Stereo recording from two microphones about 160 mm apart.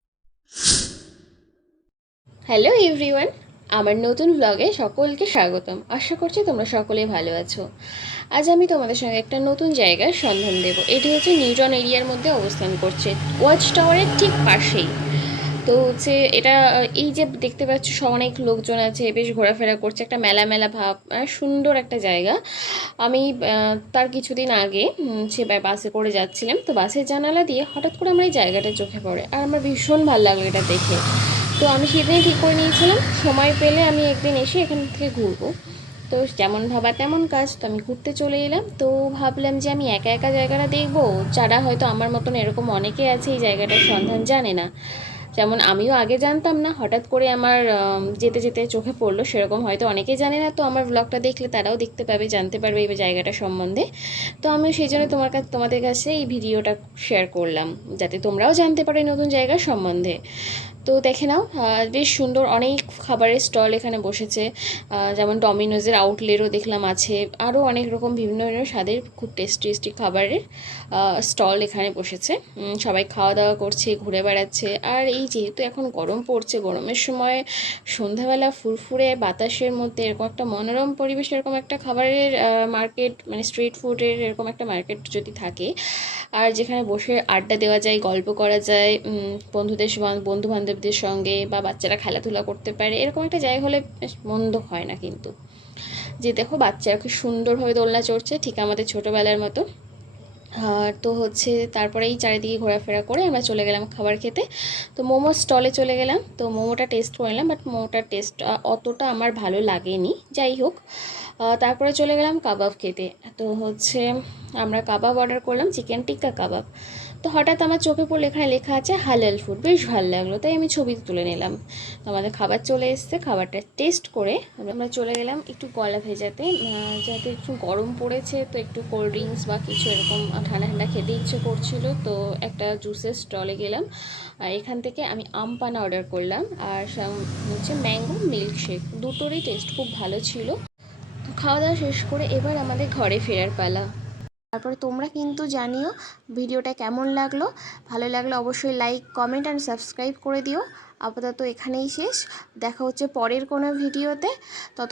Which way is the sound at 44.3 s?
40° right (ahead or behind).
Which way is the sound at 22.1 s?
35° right (ahead or behind).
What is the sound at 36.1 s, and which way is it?
A woman's voice, 35° right (ahead or behind).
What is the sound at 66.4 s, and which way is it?
A woman's voice, 40° right (ahead or behind).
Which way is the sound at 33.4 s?
35° right (ahead or behind).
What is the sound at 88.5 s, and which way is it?
Speech, 40° right (ahead or behind).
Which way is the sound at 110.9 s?
35° right (ahead or behind).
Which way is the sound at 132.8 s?
35° right (ahead or behind).